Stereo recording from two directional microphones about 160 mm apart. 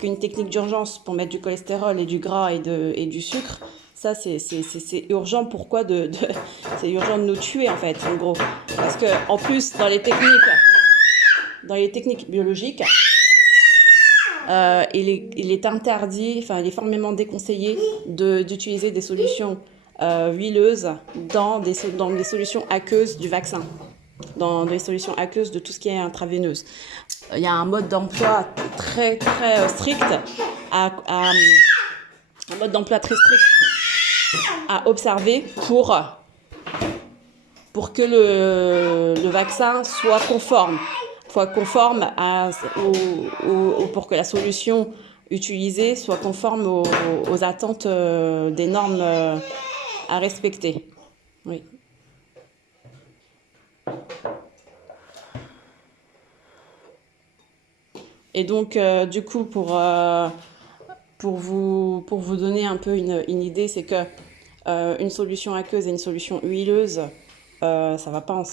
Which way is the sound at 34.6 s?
40° right (ahead or behind).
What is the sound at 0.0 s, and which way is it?
Speech, 40° right (ahead or behind).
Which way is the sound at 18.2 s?
30° right (ahead or behind).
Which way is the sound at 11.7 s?
45° right (ahead or behind).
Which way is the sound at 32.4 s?
45° right (ahead or behind).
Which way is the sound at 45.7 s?
40° right (ahead or behind).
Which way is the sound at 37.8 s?
30° right (ahead or behind).